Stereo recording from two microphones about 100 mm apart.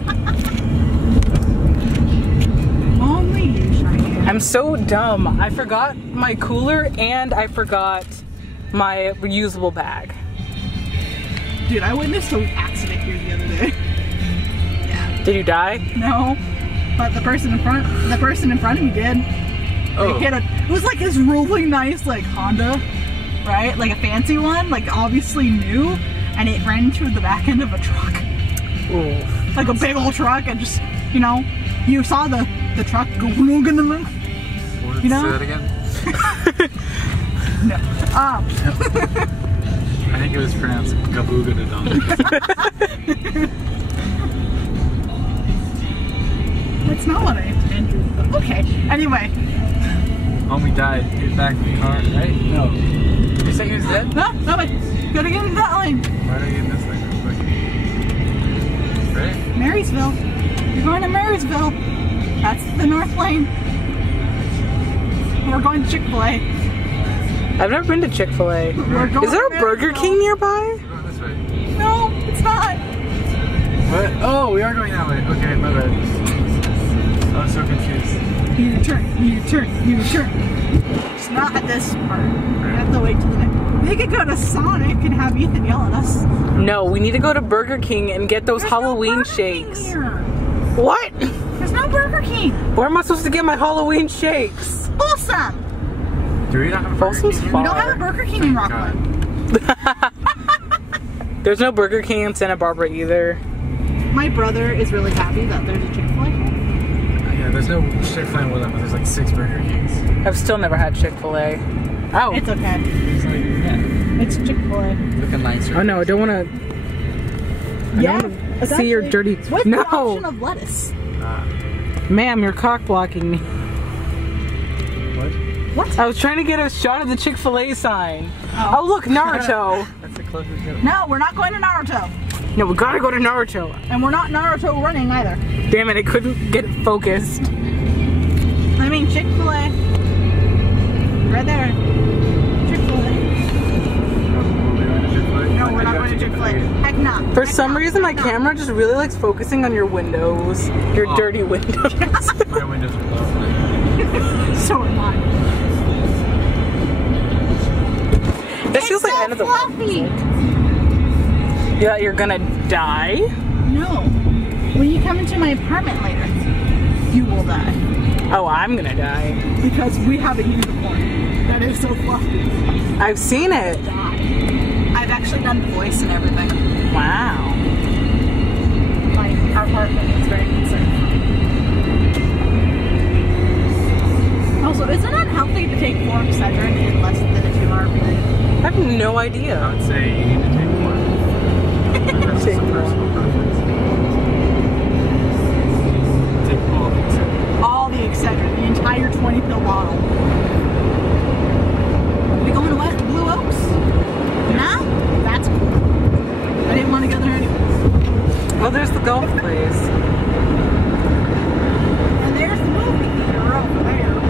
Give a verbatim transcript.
Only you, Cheyenne. I'm so dumb. I forgot my cooler and I forgot my reusable bag. Dude, I witnessed an accident here the other day. Yeah. Did you die? No, but the person in front, the person in front of me did. Oh. Like, a, it was like this really nice, like Honda, right? Like a fancy one, like obviously new, and it ran into the back end of a truck. Ooh. Like a big old truck, and just, you know, you saw the the truck go. You know? Say that again? No. Um. I think it was pronounced Gaboogadadon. That's not what I intended. Okay, anyway. Homie died. Get back in the car, right? No. Did you say he was dead? No, no, but gotta get in that lane. Why do I get in this lane real quick? Ready? Marysville. You're going to Marysville. That's the north lane. We're going to Chick-fil-A. I've never been to Chick-fil-A. Is there a Burger King nearby? We're going this way. No, it's not. What? Oh, we are going that way. Okay, my bad. I was so confused. You turn, you turn, you turn. It's not at this part. We have to wait till the next. We could go to Sonic and have Ethan yell at us. No, we need to go to Burger King and get those There's Halloween no shakes. King here. What? There's no Burger King. Where am I supposed to get my Halloween shakes? Folsom. Do we not have a Burger King? We don't have a Burger King in Rockland. There's no Burger King in Santa Barbara either. My brother is really happy that there's a Chick-fil-A. Yeah, there's no Chick-fil-A in Woodland, but there's like six Burger Kings. I've still never had Chick-fil-A. Oh. It's okay. It's like, yeah. It's Chick-fil-A. Looking nicer. Oh no, I don't want to. Yeah. Don't see your dirty. What's no. the option of lettuce? Uh, Ma'am, you're cock blocking me. What? What? I was trying to get a shot of the Chick-fil-A sign. Oh, oh look, Naruto. That's the closest joke. No, we're not going to Naruto. No, we gotta go to Naruto. And we're not Naruto running either. Damn it, I couldn't get it focused. I mean, Chick-fil-A. Right there. Chick-fil-A. No, we're not going to Chick-fil-A. Heck not. For Heck some not. reason, my Heck camera not. just really likes focusing on your windows. Your oh. dirty windows. My windows are lovely. So am I. This feels like the end of the world. Yeah, you're gonna die? No. When you come into my apartment later, you will die. Oh, I'm gonna die. Because we have a unicorn that is so fluffy. I've seen it. Die. I've actually done the voice and everything. Wow. Like, our apartment is very concerned. Also, is it unhealthy to take four Excedrin in less than a two hour period? I have no idea. I would say you need to take more. That's just a personal preference. Take all the Excedrin. All the Excedrin, the entire twenty pill bottle. Are we going to West Blue Oaks? Yeah. Nah? That's cool. I didn't want to go there anyway. Well, there's the golf place. And there's the movie theater over there.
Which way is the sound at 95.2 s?
Centre (ahead or behind).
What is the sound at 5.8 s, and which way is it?
Speech, 40° left (ahead or behind).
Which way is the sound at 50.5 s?
10° left (ahead or behind).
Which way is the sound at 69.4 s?
10° right (ahead or behind).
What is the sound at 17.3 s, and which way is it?
Speech, 10° right (ahead or behind).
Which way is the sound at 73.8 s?
5° left (ahead or behind).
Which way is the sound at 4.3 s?
5° right (ahead or behind).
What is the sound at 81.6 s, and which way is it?
Speech, 10° right (ahead or behind).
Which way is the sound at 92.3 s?
15° right (ahead or behind).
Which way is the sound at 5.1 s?
60° left (ahead or behind).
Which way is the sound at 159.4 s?
15° right (ahead or behind).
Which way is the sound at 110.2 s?
25° right (ahead or behind).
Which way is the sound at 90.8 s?
5° left (ahead or behind).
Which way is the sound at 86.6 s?
15° left (ahead or behind).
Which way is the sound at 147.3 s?
5° right (ahead or behind).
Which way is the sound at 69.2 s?
Centre (ahead or behind).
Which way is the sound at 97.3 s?
10° right (ahead or behind).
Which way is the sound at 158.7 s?
5° right (ahead or behind).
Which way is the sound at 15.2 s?
5° right (ahead or behind).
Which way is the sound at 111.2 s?
5° right (ahead or behind).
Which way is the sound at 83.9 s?
15° right (ahead or behind).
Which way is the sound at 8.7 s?
40° left (ahead or behind).